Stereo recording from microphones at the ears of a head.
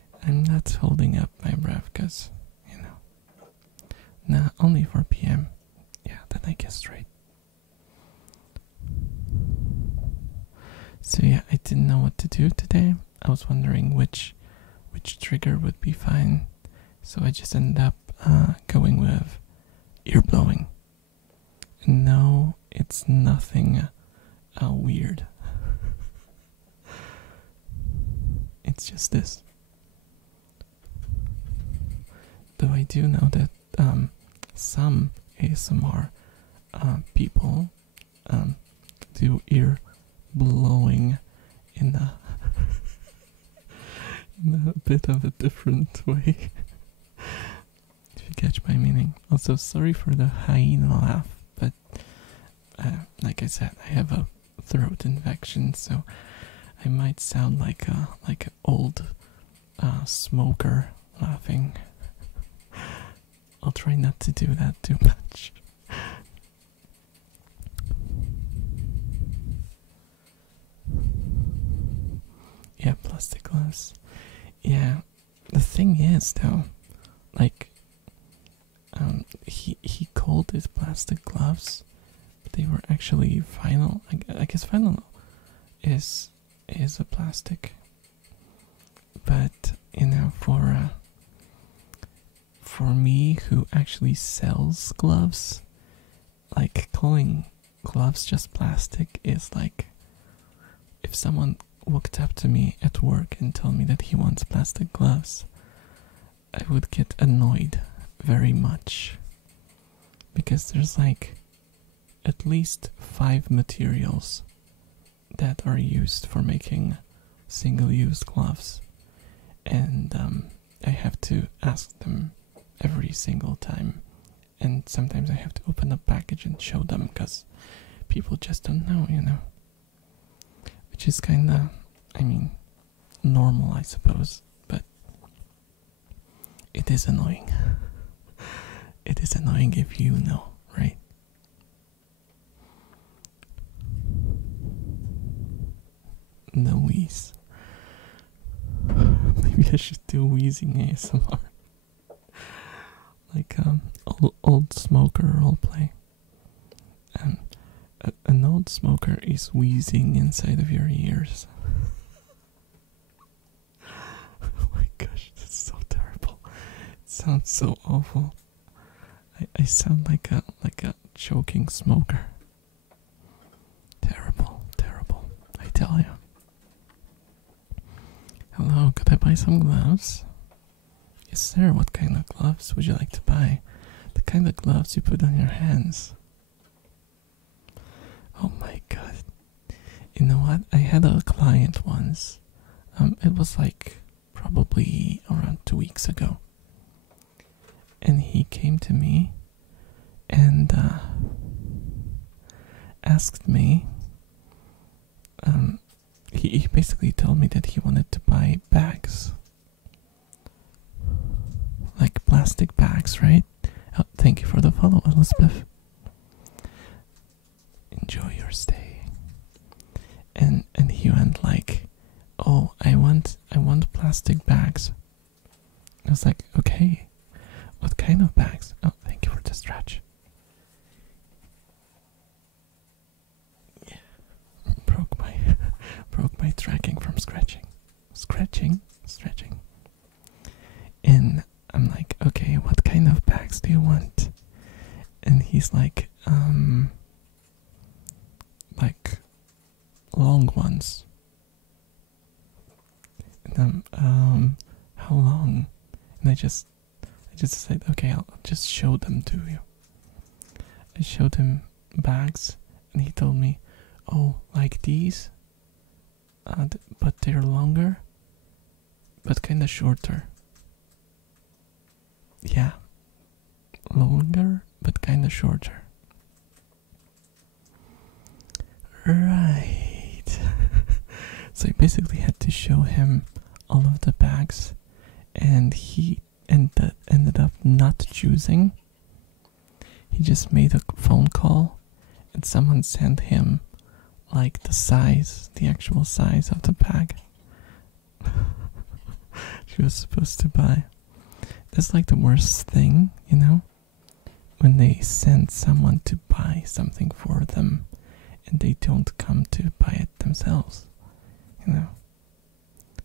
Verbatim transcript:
I'm not holding up my breath because, you know, nah, only four p m Yeah, then I get straight. So yeah, I didn't know what to do today. I was wondering which which trigger would be fine. So I just ended up uh, going with ear blowing. No, it's nothing uh, weird. It's just this. Though I do know that um, some A S M R uh, people um, do ear blowing in a, in a bit of a different way. If you catch my meaning. Also, sorry for the hyena laugh, but uh, like I said, I have a throat infection, so I might sound like a like an old uh, smoker laughing. I'll try not to do that too much. Yeah, plastic gloves. Yeah, the thing is though, like, um, he he called it plastic gloves, but they were actually vinyl. I, I guess vinyl is is a plastic, but you know, for uh, for me who actually sells gloves, like calling gloves just plastic is like if someone walked up to me at work and told me that he wants plastic gloves, I would get annoyed very much, because there's like at least five materials that are used for making single-use gloves, and um, I have to ask them every single time, and sometimes I have to open a package and show them because people just don't know, you know. Which is kinda, I mean, normal, I suppose, but it is annoying. It is annoying if you know, right? The wheeze. Maybe I should do wheezing A S M R. Like um, old, old smoker roleplay. Um, a, an old smoker is wheezing inside of your ears. Oh my gosh, that's so terrible. It sounds so awful. I, I sound like a like a choking smoker. Terrible, terrible, I tell you. Hello, could I buy some gloves? Yes, sir. What kind of gloves would you like to buy? The kind of gloves you put on your hands. Oh my god. You know what? I had a client once. Um, it was like probably around two weeks ago. And he came to me and uh, asked me, um, he, he basically told me that he wanted to buy bags. Like plastic bags, right? Oh, thank you for the follow, Elizabeth. Enjoy your stay. And and he went like, oh, I want I want plastic bags. I was like, okay, what kind of bags? Oh, thank you for the stretch. Yeah, broke my broke my tracking from scratching, scratching, stretching. And I'm like, okay, what kind of bags do you want? And he's like, um, like long ones. And I'm, um, how long? And I just, I just said, okay, I'll, I'll just show them to you. I showed him bags, and he told me, oh, like these, uh, th but they're longer, but kind of shorter. Yeah, longer, but kind of shorter. Right. So I basically had to show him all of the bags, and he ended, ended up not choosing. He just made a phone call, and someone sent him like the size, the actual size of the bag she was supposed to buy. That's like the worst thing, you know, when they send someone to buy something for them and they don't come to buy it themselves, you know.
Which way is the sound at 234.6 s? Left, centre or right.
Right.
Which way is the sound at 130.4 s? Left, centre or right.
Left.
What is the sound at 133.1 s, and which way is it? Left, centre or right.
Speech, left.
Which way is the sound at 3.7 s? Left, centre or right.
Right.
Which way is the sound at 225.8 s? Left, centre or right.
Right.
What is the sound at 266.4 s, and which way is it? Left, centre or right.
Speech, right.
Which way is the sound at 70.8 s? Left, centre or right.
Right.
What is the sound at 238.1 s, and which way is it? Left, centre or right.
Speech, right.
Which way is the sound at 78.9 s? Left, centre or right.
Right.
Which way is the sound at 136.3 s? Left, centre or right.
Left.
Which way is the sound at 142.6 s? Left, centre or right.
Left.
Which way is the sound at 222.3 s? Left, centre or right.
Left.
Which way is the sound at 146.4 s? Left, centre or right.
Right.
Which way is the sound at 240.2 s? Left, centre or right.
Left.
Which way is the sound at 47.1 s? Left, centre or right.
Right.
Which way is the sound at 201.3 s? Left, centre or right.
Right.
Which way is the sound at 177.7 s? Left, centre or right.
Left.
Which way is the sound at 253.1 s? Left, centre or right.
Right.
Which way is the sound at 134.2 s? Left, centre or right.
Left.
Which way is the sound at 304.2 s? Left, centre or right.
Right.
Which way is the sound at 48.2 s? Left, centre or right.
Left.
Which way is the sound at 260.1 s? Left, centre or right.
Right.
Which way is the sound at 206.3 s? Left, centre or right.
Right.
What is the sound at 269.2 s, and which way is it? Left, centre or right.
Speech, right.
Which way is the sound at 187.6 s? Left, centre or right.
Left.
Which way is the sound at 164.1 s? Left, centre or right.
Right.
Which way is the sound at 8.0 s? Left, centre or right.
Left.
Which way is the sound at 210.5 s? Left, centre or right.
Left.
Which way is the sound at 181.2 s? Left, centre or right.
Right.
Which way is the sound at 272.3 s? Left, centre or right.
Left.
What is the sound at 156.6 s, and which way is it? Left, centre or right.
Whispering, right.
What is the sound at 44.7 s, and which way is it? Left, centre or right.
Speech, right.